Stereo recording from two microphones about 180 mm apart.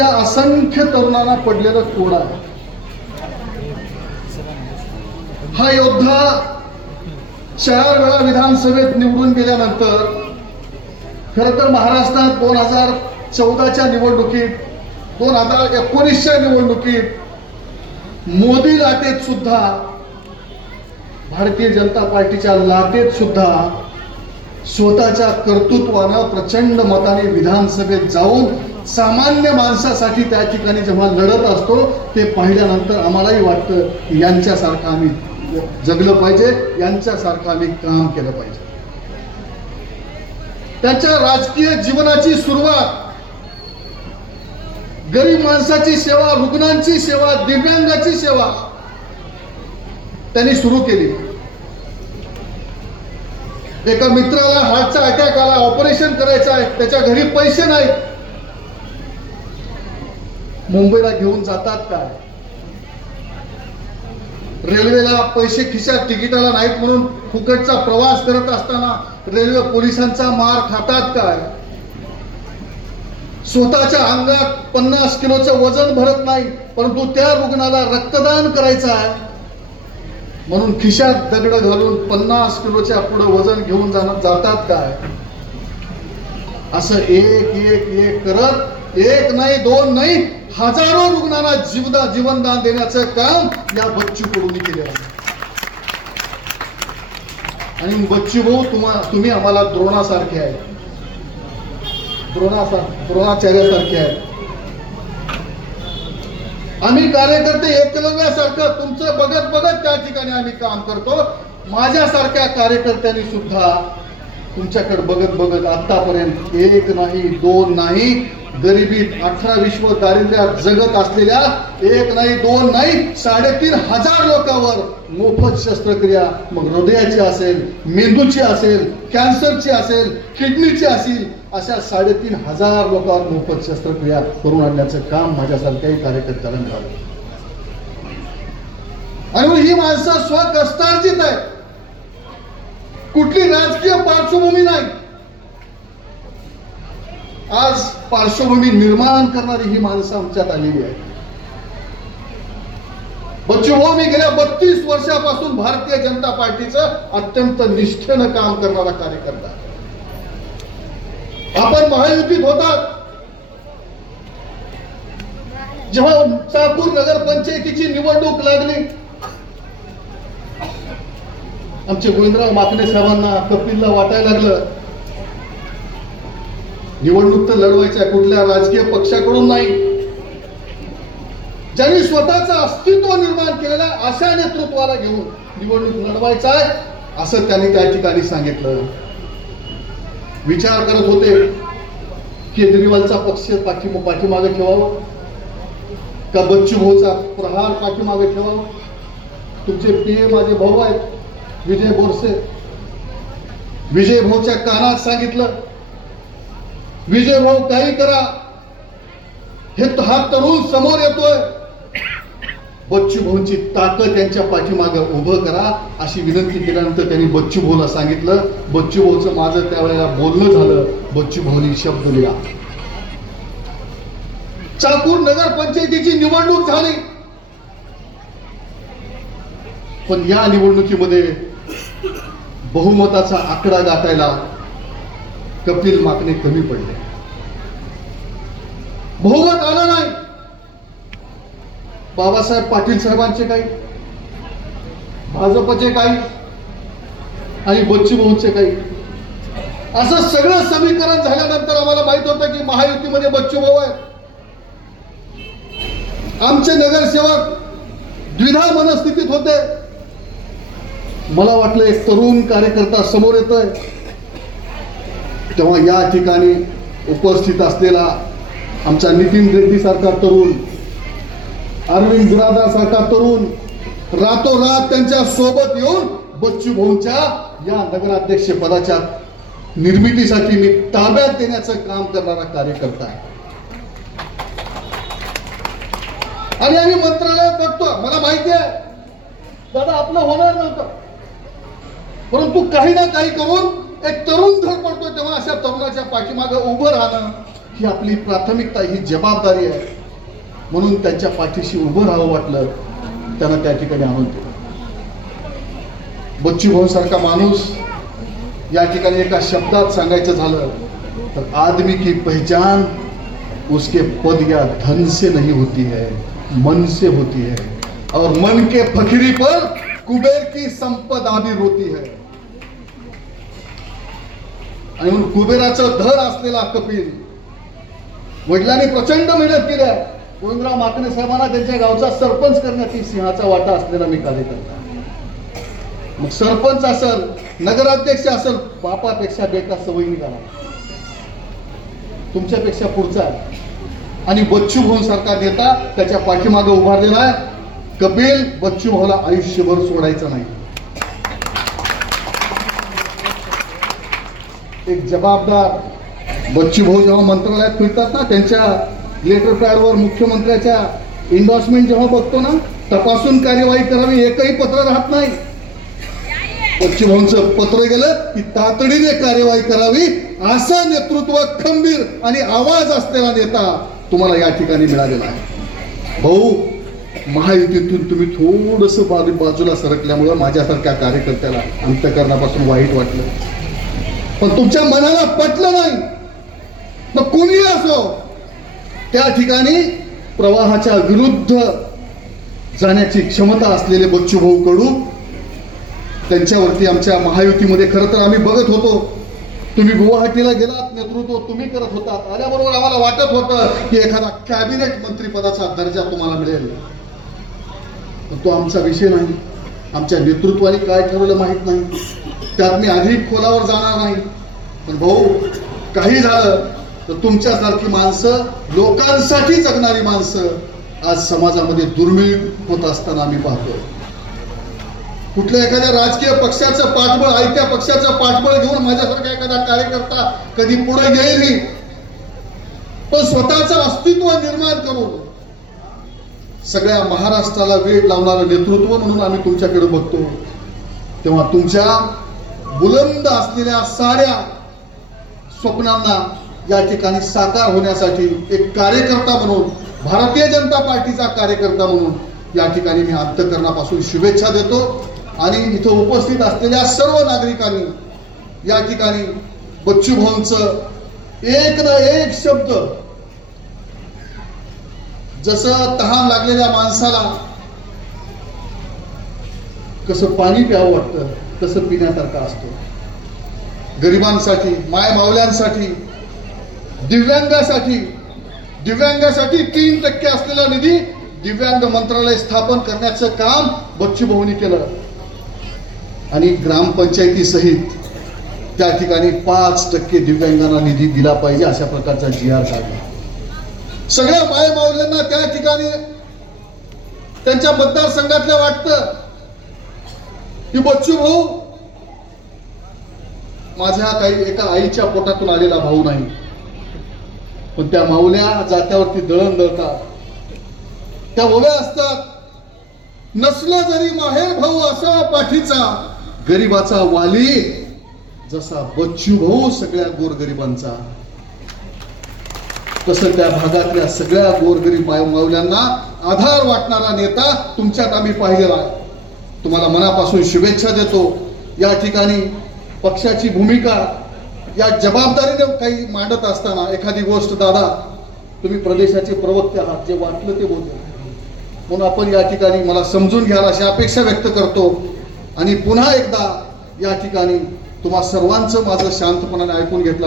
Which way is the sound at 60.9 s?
55° right (ahead or behind).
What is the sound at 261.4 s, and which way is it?
A man's voice, 55° right (ahead or behind).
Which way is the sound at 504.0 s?
70° right (ahead or behind).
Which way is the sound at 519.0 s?
70° right (ahead or behind).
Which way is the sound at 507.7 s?
80° right.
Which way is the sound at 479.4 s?
75° right (ahead or behind).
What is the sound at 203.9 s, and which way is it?
Speech, 55° right (ahead or behind).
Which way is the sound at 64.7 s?
55° right (ahead or behind).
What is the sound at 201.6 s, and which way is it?
Speech, 55° right (ahead or behind).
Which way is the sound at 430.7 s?
75° right (ahead or behind).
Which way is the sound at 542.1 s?
70° right (ahead or behind).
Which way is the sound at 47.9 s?
55° right (ahead or behind).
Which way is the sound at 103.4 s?
55° right (ahead or behind).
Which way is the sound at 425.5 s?
75° right (ahead or behind).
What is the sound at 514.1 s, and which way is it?
A man's voice, 70° right (ahead or behind).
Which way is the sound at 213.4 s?
50° right (ahead or behind).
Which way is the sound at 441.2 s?
75° right (ahead or behind).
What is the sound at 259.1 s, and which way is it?
A man's voice, 55° right (ahead or behind).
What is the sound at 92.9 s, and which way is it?
A man's voice, 55° right (ahead or behind).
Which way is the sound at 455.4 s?
75° right (ahead or behind).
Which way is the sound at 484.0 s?
65° right (ahead or behind).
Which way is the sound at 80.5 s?
55° right (ahead or behind).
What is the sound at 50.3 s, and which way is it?
A man's voice, 55° right (ahead or behind).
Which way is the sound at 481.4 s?
70° right (ahead or behind).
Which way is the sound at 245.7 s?
55° right (ahead or behind).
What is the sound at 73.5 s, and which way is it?
A man's voice, 55° right (ahead or behind).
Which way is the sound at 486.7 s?
70° right (ahead or behind).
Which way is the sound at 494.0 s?
65° right (ahead or behind).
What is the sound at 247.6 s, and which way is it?
A man's voice, 55° right (ahead or behind).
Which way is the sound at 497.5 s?
65° right (ahead or behind).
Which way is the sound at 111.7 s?
55° right (ahead or behind).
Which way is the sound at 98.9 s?
55° right (ahead or behind).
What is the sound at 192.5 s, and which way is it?
Speech, 55° right (ahead or behind).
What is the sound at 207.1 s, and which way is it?
Speech, 50° right (ahead or behind).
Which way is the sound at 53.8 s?
55° right (ahead or behind).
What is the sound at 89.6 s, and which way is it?
A man's voice, 55° right (ahead or behind).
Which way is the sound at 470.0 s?
70° right (ahead or behind).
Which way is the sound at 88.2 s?
55° right (ahead or behind).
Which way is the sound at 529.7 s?
70° right (ahead or behind).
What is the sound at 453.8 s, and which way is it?
A man's voice, 75° right (ahead or behind).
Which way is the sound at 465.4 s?
70° right (ahead or behind).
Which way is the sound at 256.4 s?
55° right (ahead or behind).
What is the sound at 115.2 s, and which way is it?
A man's voice, 50° right (ahead or behind).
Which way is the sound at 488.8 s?
70° right (ahead or behind).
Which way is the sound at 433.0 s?
75° right (ahead or behind).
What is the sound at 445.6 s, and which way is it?
A man's voice, 70° right (ahead or behind).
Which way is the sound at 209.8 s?
50° right (ahead or behind).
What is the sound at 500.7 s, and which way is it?
A man's voice, 70° right (ahead or behind).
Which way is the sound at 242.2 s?
55° right (ahead or behind).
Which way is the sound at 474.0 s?
70° right (ahead or behind).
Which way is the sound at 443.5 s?
75° right (ahead or behind).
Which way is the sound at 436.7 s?
75° right (ahead or behind).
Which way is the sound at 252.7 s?
55° right (ahead or behind).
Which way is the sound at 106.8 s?
55° right (ahead or behind).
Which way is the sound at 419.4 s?
80° right.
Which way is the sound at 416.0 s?
80° right.